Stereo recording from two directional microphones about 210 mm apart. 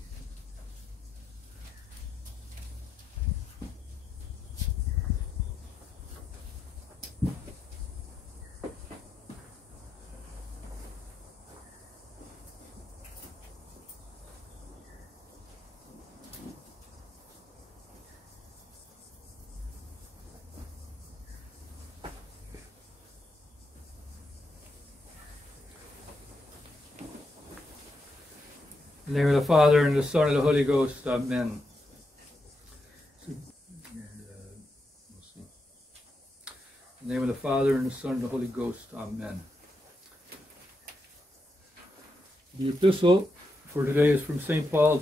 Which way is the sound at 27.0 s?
30° right (ahead or behind).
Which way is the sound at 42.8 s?
25° right (ahead or behind).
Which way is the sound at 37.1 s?
5° right (ahead or behind).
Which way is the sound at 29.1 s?
Centre (ahead or behind).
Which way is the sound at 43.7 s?
10° right (ahead or behind).